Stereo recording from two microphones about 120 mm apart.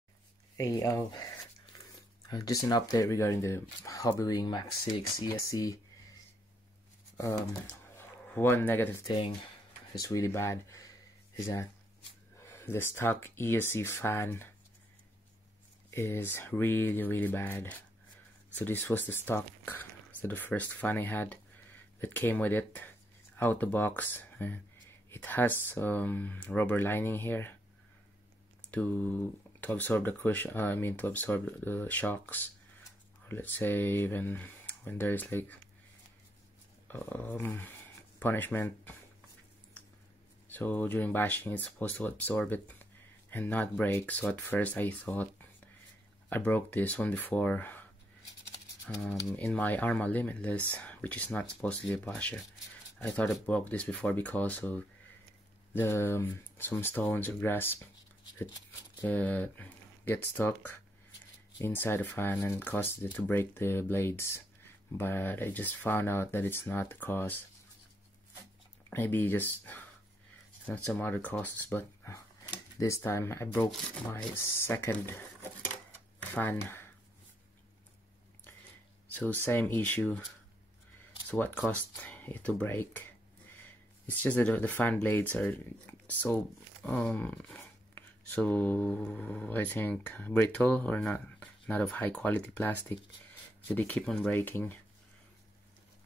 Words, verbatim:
Hey, uh, uh, just an update regarding the Hobbywing Max six E S C. Um, one negative thing is really bad is that the stock E S C fan is really really bad. So this was the stock, so the first fan I had that came with it out the box. Uh, it has um, rubber lining here to to absorb the cushion. Uh, I mean to absorb the shocks. Or let's say when when there is like um, punishment. So during bashing, it's supposed to absorb it and not break. So at first I thought I broke this one before um, in my Arrma Limitless, which is not supposed to be a basher. I thought I broke this before because of the um, some stones or grasp that uh, get stuck inside the fan and caused it to break the blades. But I just found out that it's not the cause. Maybe just not some other causes, but uh, this time I broke my second fan. So same issue. So what caused it to break? It's just that the, the fan blades are so um so I think brittle or not not of high quality plastic, so they keep on breaking.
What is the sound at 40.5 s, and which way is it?
Speech, 15° left (ahead or behind).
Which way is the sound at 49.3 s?
15° left (ahead or behind).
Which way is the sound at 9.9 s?
25° left (ahead or behind).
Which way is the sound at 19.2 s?
20° left (ahead or behind).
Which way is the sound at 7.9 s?
20° left (ahead or behind).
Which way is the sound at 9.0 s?
40° left (ahead or behind).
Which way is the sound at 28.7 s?
15° left (ahead or behind).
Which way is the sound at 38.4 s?
15° left (ahead or behind).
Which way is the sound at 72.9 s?
25° left (ahead or behind).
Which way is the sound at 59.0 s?
15° left (ahead or behind).